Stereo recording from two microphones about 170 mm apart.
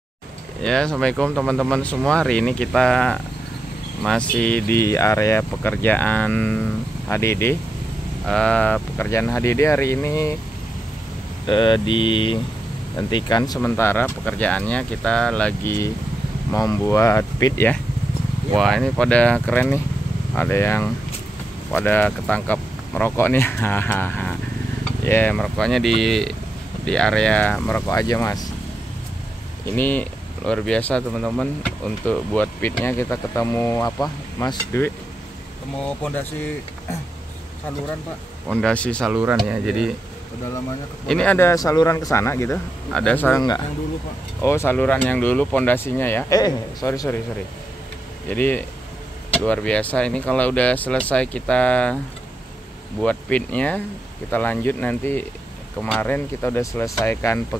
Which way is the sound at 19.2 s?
10° left (ahead or behind).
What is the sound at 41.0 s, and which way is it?
Speech, 5° left (ahead or behind).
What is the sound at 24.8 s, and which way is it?
Vehicle, 10° left (ahead or behind).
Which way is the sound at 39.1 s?
10° right (ahead or behind).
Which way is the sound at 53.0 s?
10° left (ahead or behind).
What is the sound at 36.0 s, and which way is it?
Speech, 10° left (ahead or behind).